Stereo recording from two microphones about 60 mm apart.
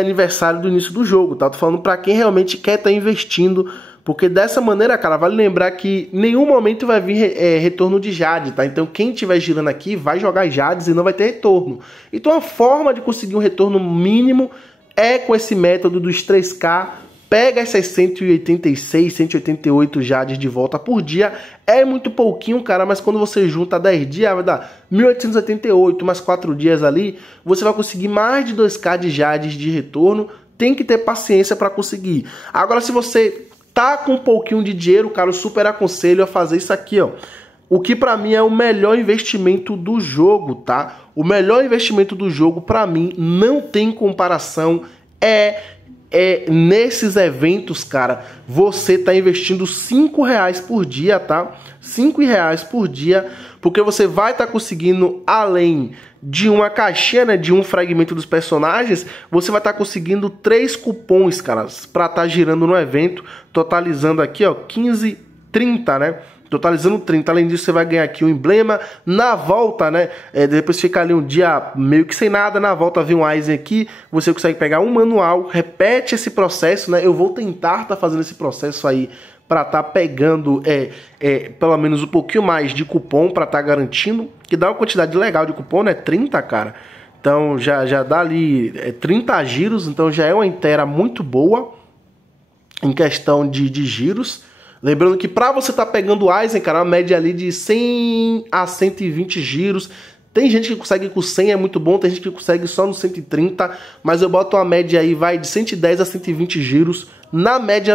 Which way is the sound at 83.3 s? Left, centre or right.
Centre.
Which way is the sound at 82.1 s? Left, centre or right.
Centre.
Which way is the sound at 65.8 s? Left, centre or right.
Centre.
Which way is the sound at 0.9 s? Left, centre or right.
Left.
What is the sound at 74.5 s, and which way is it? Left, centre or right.
A man's voice, centre.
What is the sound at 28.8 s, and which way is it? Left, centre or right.
Speech, centre.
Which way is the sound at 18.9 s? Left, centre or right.
Left.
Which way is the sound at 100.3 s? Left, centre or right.
Centre.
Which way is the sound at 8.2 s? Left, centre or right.
Centre.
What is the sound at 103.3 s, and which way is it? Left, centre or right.
Speech, centre.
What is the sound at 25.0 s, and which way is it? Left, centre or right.
Speech, left.